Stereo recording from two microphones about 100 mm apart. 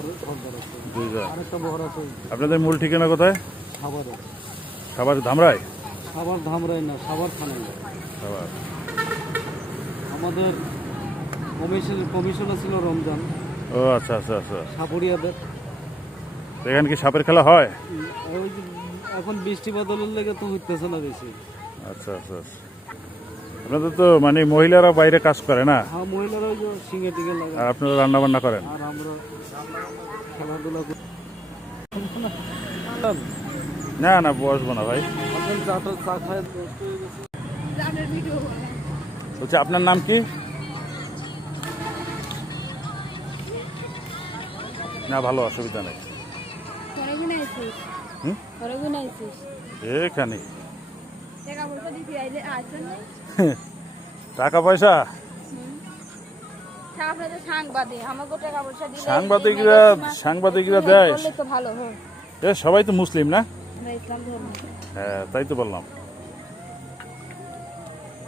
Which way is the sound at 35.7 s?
15° right (ahead or behind).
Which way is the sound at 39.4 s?
40° left (ahead or behind).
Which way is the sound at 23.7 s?
25° left (ahead or behind).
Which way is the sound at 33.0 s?
15° right (ahead or behind).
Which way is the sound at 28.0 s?
25° left (ahead or behind).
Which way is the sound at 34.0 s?
25° left (ahead or behind).